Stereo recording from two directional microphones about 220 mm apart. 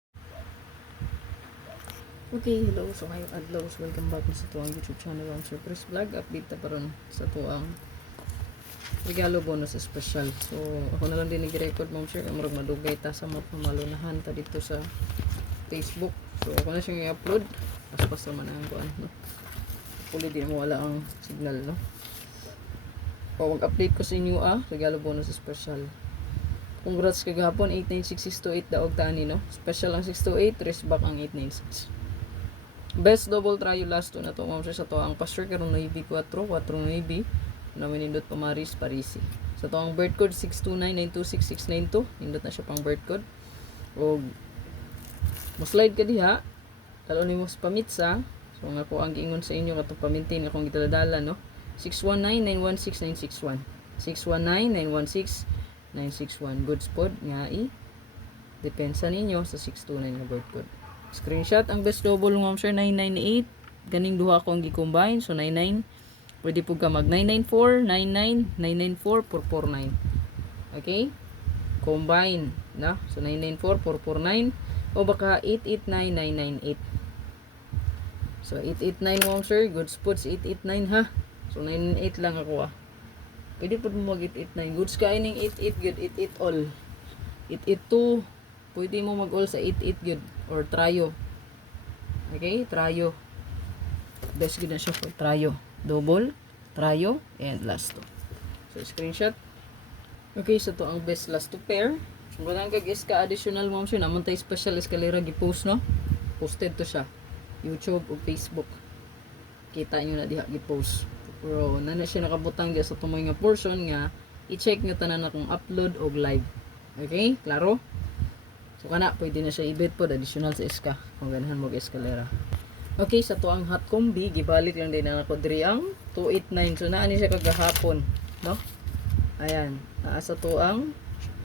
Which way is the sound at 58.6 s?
20° right (ahead or behind).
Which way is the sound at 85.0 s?
20° right (ahead or behind).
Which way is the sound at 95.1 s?
30° right (ahead or behind).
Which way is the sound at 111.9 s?
20° right (ahead or behind).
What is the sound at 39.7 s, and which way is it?
Speech, 25° right (ahead or behind).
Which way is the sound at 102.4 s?
15° right (ahead or behind).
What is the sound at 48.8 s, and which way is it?
Speech, 20° right (ahead or behind).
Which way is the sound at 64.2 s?
25° right (ahead or behind).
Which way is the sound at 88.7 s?
25° right (ahead or behind).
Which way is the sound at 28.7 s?
20° right (ahead or behind).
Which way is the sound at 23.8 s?
20° right (ahead or behind).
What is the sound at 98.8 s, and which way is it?
Speech, 20° right (ahead or behind).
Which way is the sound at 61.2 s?
20° right (ahead or behind).